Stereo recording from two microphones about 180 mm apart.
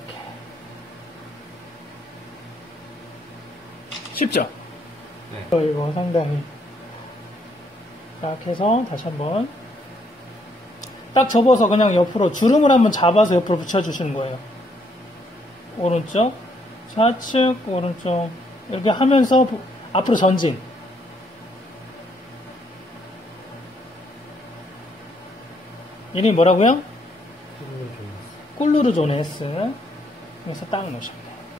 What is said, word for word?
쉽죠? 네. 이거 상당히. 자, 이렇게 해서 다시 한번 딱 접어서 그냥 옆으로 주름을 한번 잡아서 옆으로 붙여주시는 거예요. 오른쪽, 좌측, 오른쪽 이렇게 하면서 앞으로 전진. 이름이 뭐라고요? 꿀루르 조네스. 그래서 딱 놓으시면 돼요.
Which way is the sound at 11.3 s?
40° left (ahead or behind).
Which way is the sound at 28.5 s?
40° left (ahead or behind).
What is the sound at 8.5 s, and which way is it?
Speech, 30° left (ahead or behind).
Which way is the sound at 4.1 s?
55° left (ahead or behind).